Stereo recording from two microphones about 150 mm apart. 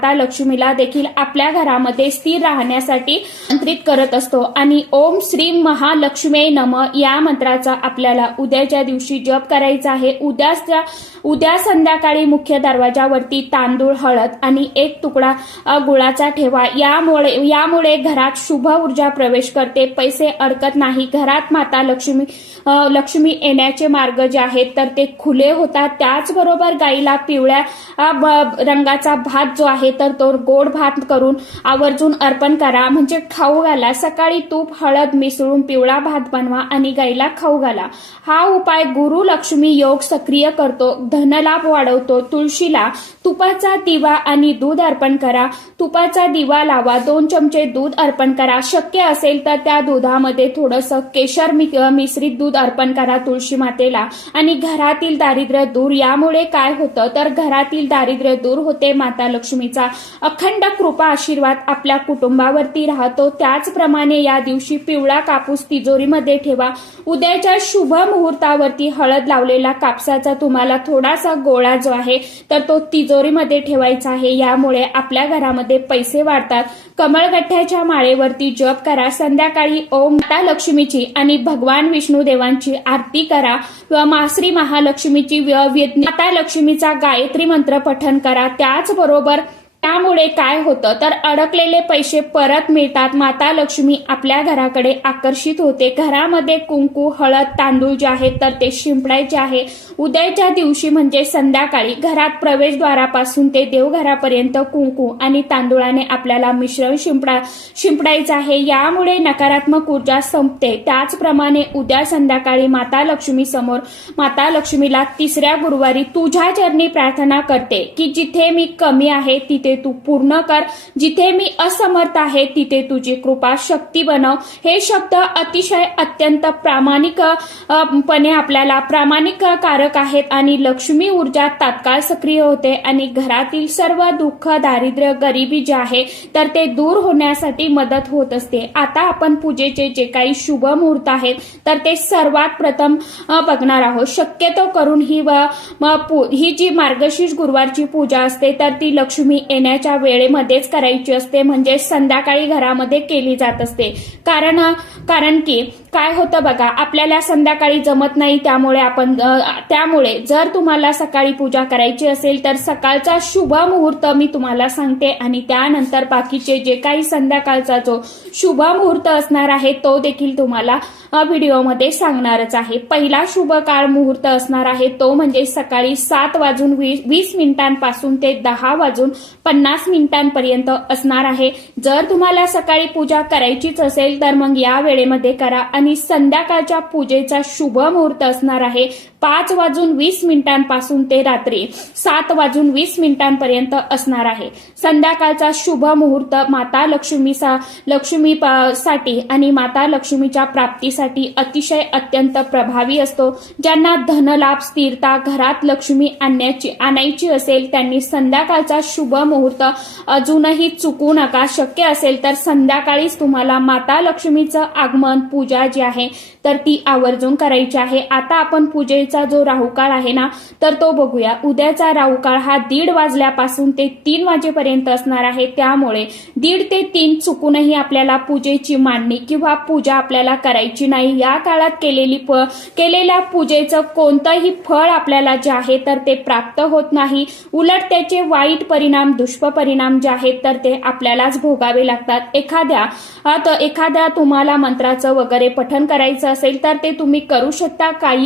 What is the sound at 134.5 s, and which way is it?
A woman's voice, 40° left (ahead or behind).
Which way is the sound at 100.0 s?
30° left (ahead or behind).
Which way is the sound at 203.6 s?
30° left (ahead or behind).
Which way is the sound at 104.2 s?
35° left (ahead or behind).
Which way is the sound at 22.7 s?
35° left (ahead or behind).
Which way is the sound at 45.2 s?
40° left (ahead or behind).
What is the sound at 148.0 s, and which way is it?
A woman's voice, 40° left (ahead or behind).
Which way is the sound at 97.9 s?
40° left (ahead or behind).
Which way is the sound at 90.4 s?
30° left (ahead or behind).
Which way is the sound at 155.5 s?
40° left (ahead or behind).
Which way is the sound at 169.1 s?
40° left (ahead or behind).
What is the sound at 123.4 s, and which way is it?
A woman's voice, 30° left (ahead or behind).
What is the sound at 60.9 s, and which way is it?
A woman's voice, 30° left (ahead or behind).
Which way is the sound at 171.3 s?
35° left (ahead or behind).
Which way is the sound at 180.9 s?
35° left (ahead or behind).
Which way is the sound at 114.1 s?
35° left (ahead or behind).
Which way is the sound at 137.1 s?
35° left (ahead or behind).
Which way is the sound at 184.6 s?
35° left (ahead or behind).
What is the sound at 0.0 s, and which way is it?
A woman's voice, 35° left (ahead or behind).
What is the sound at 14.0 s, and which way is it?
A woman's voice, 35° left (ahead or behind).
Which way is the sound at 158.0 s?
35° left (ahead or behind).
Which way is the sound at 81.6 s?
35° left (ahead or behind).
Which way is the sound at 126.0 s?
35° left (ahead or behind).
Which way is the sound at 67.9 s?
35° left (ahead or behind).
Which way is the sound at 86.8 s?
35° left (ahead or behind).